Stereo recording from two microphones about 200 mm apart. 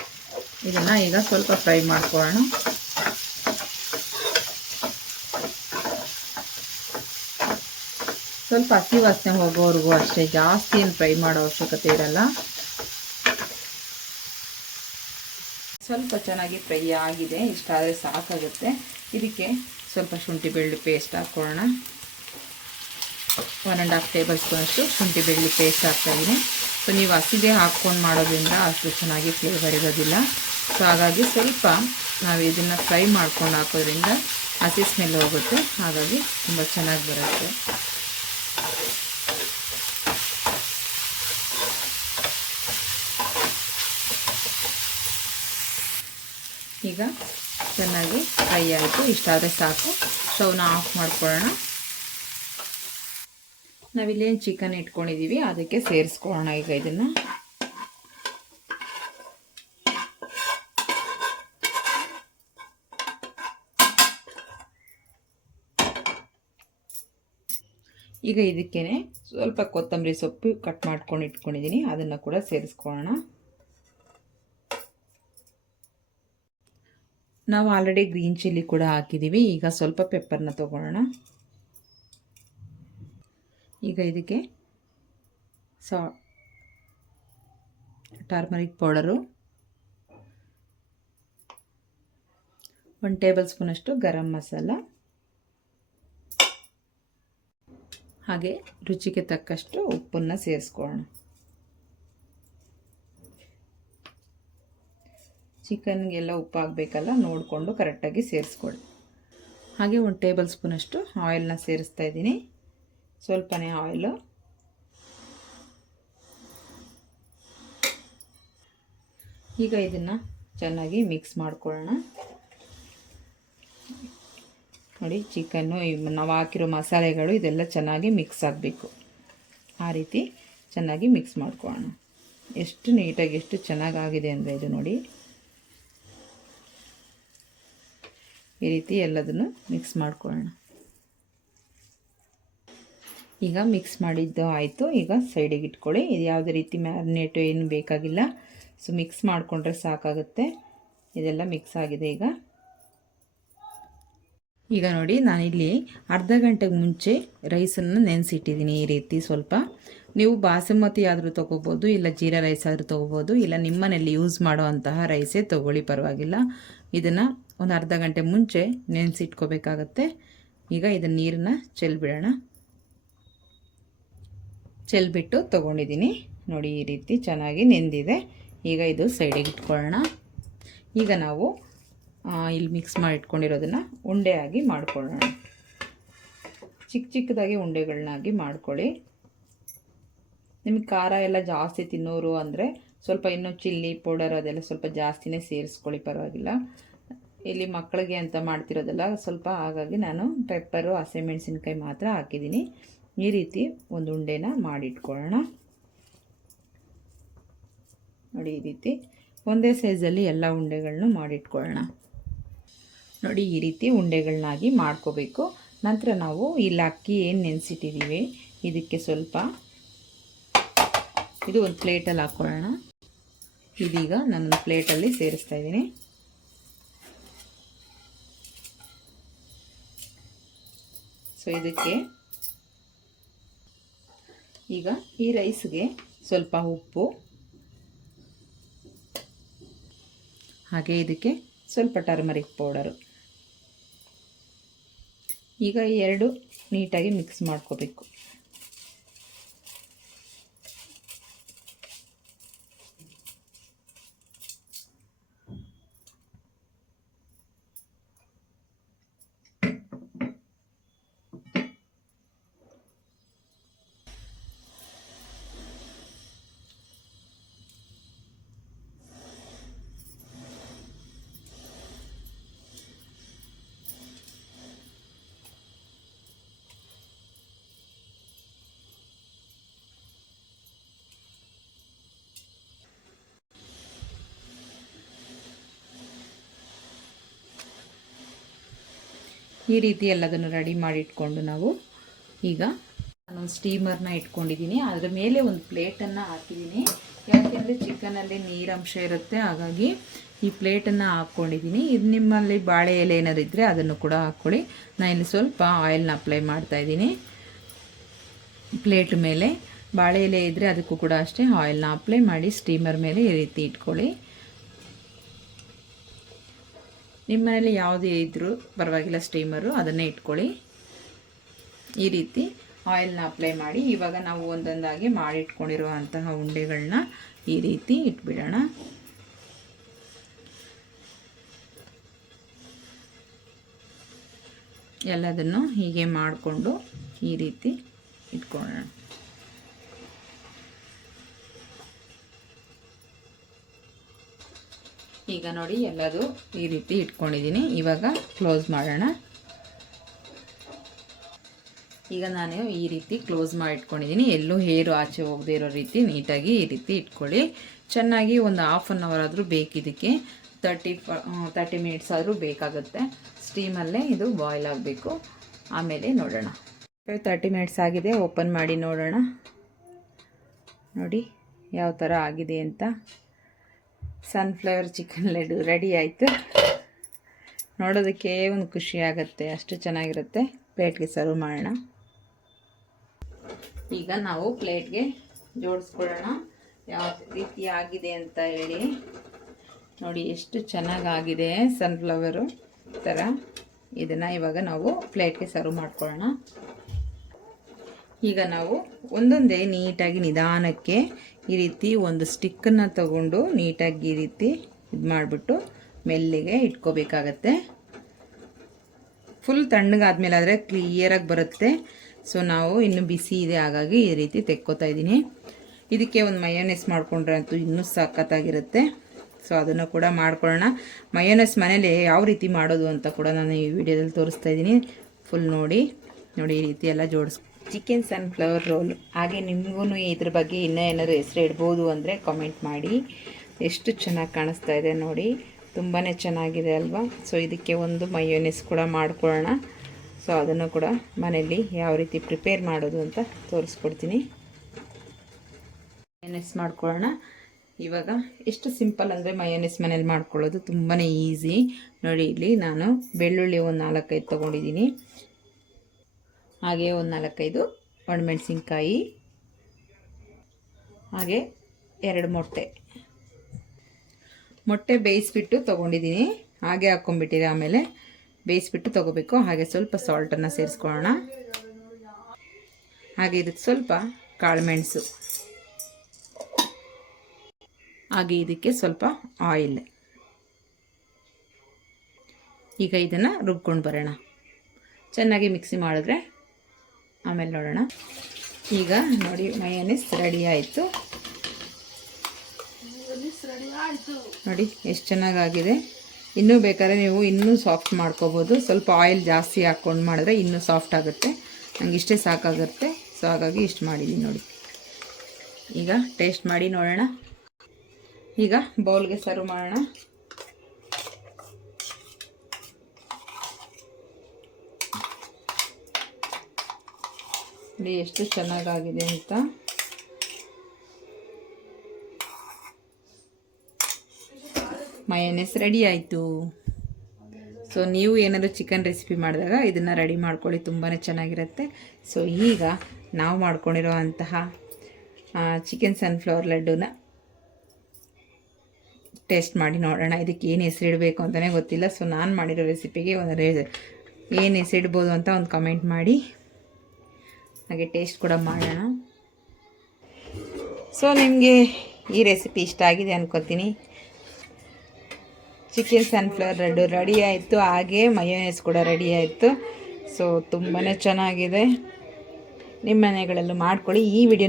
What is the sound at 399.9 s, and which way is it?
Speech, 60° right (ahead or behind).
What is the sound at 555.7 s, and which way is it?
Speech, centre (ahead or behind).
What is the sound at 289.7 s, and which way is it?
Speech, 55° right (ahead or behind).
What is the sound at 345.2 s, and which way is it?
Speech, centre (ahead or behind).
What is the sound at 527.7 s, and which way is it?
Speech, 55° right (ahead or behind).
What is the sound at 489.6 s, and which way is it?
Speech, 50° right (ahead or behind).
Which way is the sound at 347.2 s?
60° right (ahead or behind).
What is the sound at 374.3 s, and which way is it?
Speech, 15° right (ahead or behind).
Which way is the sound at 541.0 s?
50° right (ahead or behind).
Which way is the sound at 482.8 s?
60° right (ahead or behind).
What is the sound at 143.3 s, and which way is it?
Speech, 55° right (ahead or behind).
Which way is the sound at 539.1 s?
50° right (ahead or behind).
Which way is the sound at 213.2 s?
55° right (ahead or behind).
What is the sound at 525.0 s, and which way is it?
Speech, 40° right (ahead or behind).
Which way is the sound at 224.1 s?
55° right (ahead or behind).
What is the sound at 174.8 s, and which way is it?
Speech, 55° right (ahead or behind).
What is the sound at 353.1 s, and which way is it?
Speech, 60° right (ahead or behind).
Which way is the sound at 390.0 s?
35° left (ahead or behind).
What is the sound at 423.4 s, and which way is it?
Speech, 50° right (ahead or behind).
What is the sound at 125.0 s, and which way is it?
Speech, 35° right (ahead or behind).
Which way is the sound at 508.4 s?
60° right (ahead or behind).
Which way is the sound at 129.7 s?
40° right (ahead or behind).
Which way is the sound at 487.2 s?
45° right (ahead or behind).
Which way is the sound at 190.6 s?
35° right (ahead or behind).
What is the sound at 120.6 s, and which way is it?
Speech, 40° right (ahead or behind).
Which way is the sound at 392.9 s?
30° left (ahead or behind).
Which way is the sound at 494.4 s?
55° right (ahead or behind).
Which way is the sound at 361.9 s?
20° right (ahead or behind).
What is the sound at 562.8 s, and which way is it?
Speech, centre (ahead or behind).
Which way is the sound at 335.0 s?
60° right (ahead or behind).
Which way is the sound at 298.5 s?
65° right (ahead or behind).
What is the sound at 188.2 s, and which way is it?
Speech, 40° right (ahead or behind).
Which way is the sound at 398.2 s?
60° right (ahead or behind).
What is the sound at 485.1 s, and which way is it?
Speech, 45° right (ahead or behind).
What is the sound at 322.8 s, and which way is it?
Speech, 60° right (ahead or behind).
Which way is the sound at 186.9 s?
30° right (ahead or behind).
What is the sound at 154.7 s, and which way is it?
A woman's voice, 60° right (ahead or behind).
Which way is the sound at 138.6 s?
45° right (ahead or behind).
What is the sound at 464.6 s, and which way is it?
Speech, 55° right (ahead or behind).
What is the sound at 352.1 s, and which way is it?
A woman's voice, 5° right (ahead or behind).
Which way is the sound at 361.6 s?
40° right (ahead or behind).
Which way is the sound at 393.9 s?
45° left (ahead or behind).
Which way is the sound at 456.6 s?
30° left (ahead or behind).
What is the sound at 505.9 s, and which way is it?
Speech, 65° right (ahead or behind).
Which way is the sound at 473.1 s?
55° right (ahead or behind).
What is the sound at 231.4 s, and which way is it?
Speech, 45° right (ahead or behind).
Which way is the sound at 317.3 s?
40° right (ahead or behind).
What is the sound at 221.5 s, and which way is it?
Speech, 40° right (ahead or behind).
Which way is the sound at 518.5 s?
40° right (ahead or behind).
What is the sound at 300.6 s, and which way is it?
A woman's voice, 60° right (ahead or behind).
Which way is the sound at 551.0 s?
Centre (ahead or behind).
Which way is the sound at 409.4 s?
55° right (ahead or behind).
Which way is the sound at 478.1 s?
55° right (ahead or behind).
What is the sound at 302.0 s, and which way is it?
A woman's voice, 60° right (ahead or behind).